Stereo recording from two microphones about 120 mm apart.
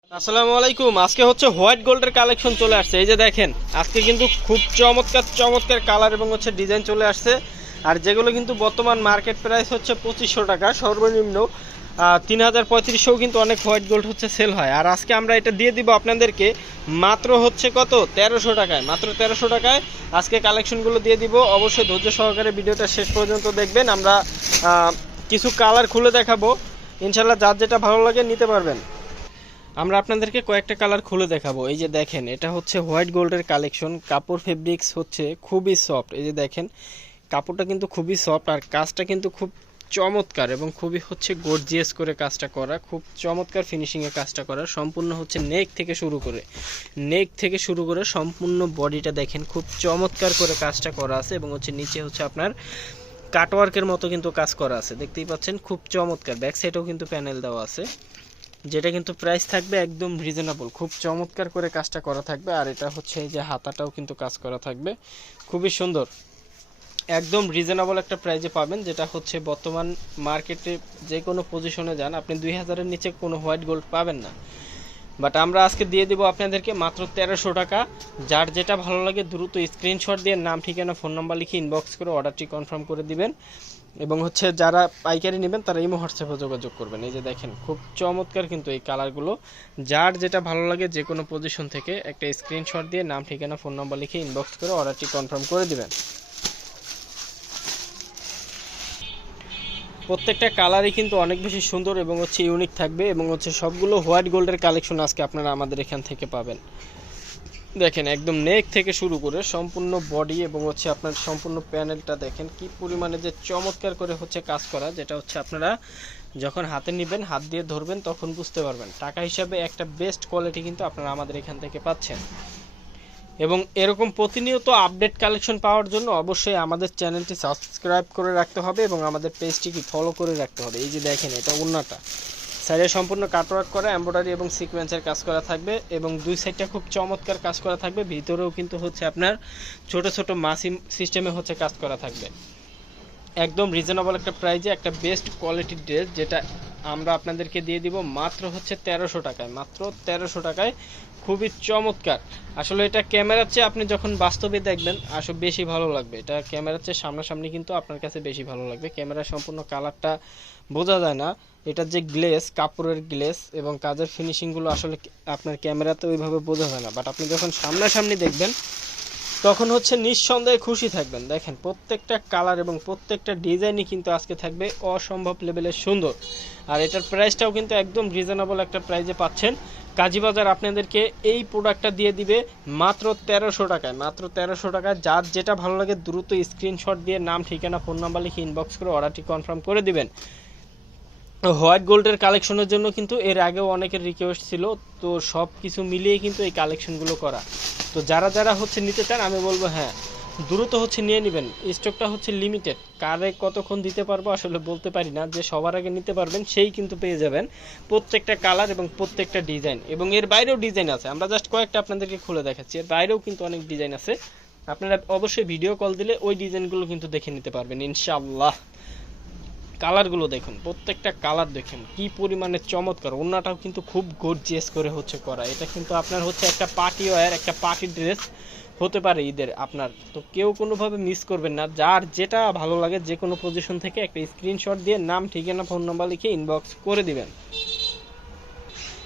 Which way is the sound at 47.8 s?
5° left (ahead or behind).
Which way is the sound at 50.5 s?
10° left (ahead or behind).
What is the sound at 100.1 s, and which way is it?
Speech, 10° left (ahead or behind).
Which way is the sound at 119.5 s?
10° left (ahead or behind).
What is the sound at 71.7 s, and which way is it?
Speech, 5° left (ahead or behind).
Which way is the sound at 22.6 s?
15° left (ahead or behind).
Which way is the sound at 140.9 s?
15° left (ahead or behind).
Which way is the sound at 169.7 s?
25° left (ahead or behind).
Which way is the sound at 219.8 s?
10° left (ahead or behind).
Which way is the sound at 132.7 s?
Centre (ahead or behind).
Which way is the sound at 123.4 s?
5° left (ahead or behind).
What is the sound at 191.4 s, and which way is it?
Speech, 20° left (ahead or behind).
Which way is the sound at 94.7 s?
10° right (ahead or behind).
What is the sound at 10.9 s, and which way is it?
A man's voice, 10° left (ahead or behind).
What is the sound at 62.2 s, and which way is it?
Speech, 20° left (ahead or behind).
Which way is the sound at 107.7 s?
5° left (ahead or behind).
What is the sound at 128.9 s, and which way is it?
Speech, 5° right (ahead or behind).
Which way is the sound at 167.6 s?
15° left (ahead or behind).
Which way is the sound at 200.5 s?
5° right (ahead or behind).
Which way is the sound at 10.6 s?
20° left (ahead or behind).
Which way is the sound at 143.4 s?
10° left (ahead or behind).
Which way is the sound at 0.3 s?
5° right (ahead or behind).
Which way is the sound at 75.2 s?
15° left (ahead or behind).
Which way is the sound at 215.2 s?
5° left (ahead or behind).